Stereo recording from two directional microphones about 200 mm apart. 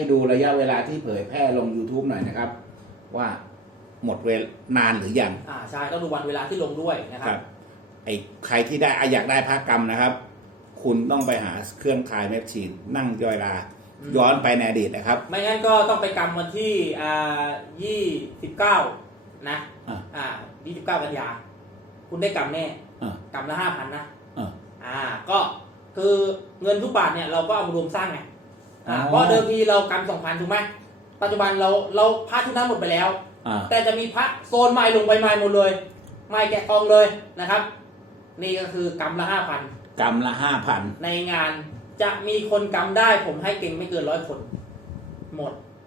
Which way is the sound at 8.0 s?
40° right (ahead or behind).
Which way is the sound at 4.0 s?
45° right (ahead or behind).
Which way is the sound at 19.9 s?
30° right (ahead or behind).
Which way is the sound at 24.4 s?
30° right (ahead or behind).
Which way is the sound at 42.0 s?
10° left (ahead or behind).